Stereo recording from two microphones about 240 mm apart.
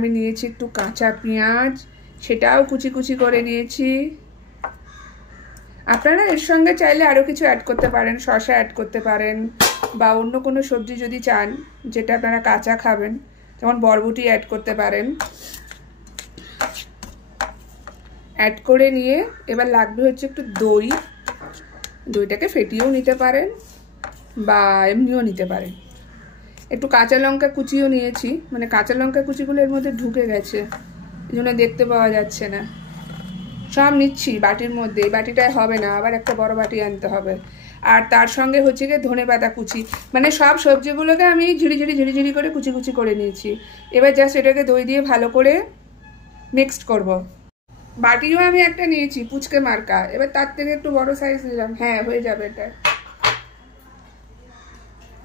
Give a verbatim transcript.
আমি নিয়েছি একটু কাঁচা পেঁয়াজ, সেটাও কুচি কুচি করে নিয়েছি। আপনারা এর সঙ্গে চাইলে আরও কিছু অ্যাড করতে পারেন, শসা অ্যাড করতে পারেন বা অন্য কোনো সবজি যদি চান যেটা আপনারা কাঁচা খাবেন, যেমন বরবটি অ্যাড করতে পারেন। অ্যাড করে নিয়ে এবার লাগবে হচ্ছে একটু দই। দইটাকে ফেটিয়েও নিতে পারেন বা এমনিও নিতে পারেন। একটু কাঁচা লঙ্কা কুচিও নিয়েছি, মানে কাঁচা লঙ্কা কুচিগুলো এর মধ্যে ঢুকে গেছে, এই জন্য দেখতে পাওয়া যাচ্ছে না। সব নিচ্ছি বাটির মধ্যে, এই বাটিটায় হবে না, আবার একটা বড় বাটি আনতে হবে। আর তার সঙ্গে হচ্ছে গিয়ে ধনে পাতা কুচি, মানে সব সবজিগুলোকে আমি ঝিরিঝিরি ঝিরিঝিরি করে কুচি কুচি করে নিয়েছি। এবার জাস্ট এটাকে দই দিয়ে ভালো করে মিক্সড করব। বাটিও আমি একটা নিয়েছি পুচকে মার্কা, এবার তার থেকে একটু বড় সাইজ নিলাম। হ্যাঁ, হয়ে যাবে এটা।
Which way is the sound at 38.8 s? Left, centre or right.
Centre.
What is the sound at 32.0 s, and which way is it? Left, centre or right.
A woman's voice, left.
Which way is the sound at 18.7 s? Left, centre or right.
Centre.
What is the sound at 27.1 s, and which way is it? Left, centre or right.
Speech, centre.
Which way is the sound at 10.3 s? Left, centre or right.
Centre.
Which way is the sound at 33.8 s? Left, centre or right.
Centre.